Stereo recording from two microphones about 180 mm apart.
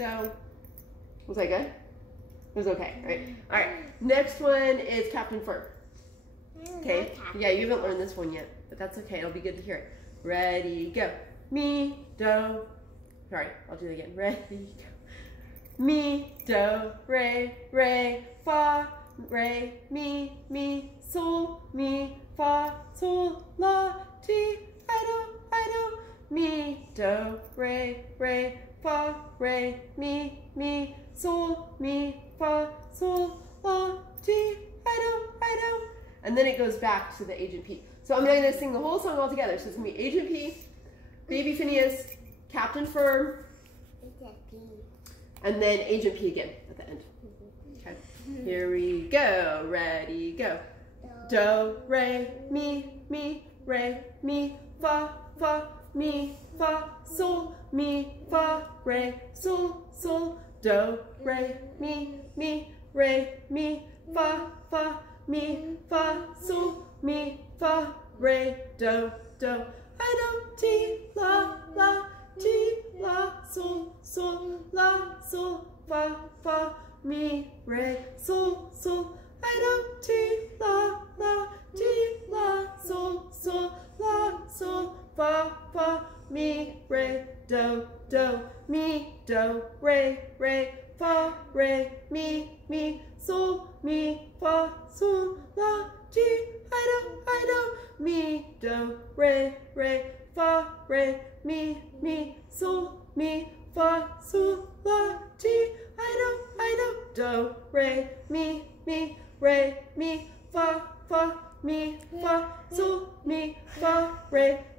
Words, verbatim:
So, was that good? It was okay, right? All right, next one is Captain Fur. Okay, yeah, you haven't learned this one yet, but that's okay. It'll be good to hear it. Ready, go. Me, do. Sorry, I'll do it again. Ready, go. Mi, do, re, re, fa, re, mi, mi, sol, mi, fa, sol, la, ti, I do, I do. Mi, do, re, re, fa, re, mi, mi, sol, mi, fa, sol, la, ti, I do, I do. And then it goes back to the Agent P. So I'm going to sing the whole song all together. So it's going to be Agent P, Baby Phineas, Captain Fur, and then Agent P again at the end. Okay. Here we go. Ready, go. Do, re, mi, mi, re, mi, fa, fa, mi, fa, sol, mi, fa, re, sol, sol. Do, re, mi, mi, re, mi, fa, fa, mi, fa, sol, mi, fa, re, do, do. I do, ti, la, la, ti, la, sol, sol, la, sol, fa, fa, mi, re, sol, sol. I do, ti, la, la, ti, la, sol, sol, la, sol, fa, fa, mi, re, do, do, mi, do, re, re, fa, re, mi, mi, sol, mi, fa, sol, la, ti, I do, I do, mi, do, re, re, fa, re, mi, mi, sol, mi, fa, sol, la, ti, I do, I do, do, re, mi, mi, re, mi, fa, fa, mi, fa, sol, mi, fa, re,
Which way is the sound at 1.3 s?
20° left (ahead or behind).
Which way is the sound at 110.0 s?
Centre (ahead or behind).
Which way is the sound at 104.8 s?
Centre (ahead or behind).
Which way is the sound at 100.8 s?
Centre (ahead or behind).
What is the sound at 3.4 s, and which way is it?
Female singing, 20° left (ahead or behind).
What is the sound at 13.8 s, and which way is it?
A woman's voice, 15° left (ahead or behind).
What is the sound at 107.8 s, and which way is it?
Speech, 5° left (ahead or behind).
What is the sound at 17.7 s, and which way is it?
Female singing, 25° left (ahead or behind).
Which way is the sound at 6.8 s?
20° left (ahead or behind).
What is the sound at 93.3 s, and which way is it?
Female singing, 5° left (ahead or behind).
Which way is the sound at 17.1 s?
15° left (ahead or behind).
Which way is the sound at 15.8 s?
20° left (ahead or behind).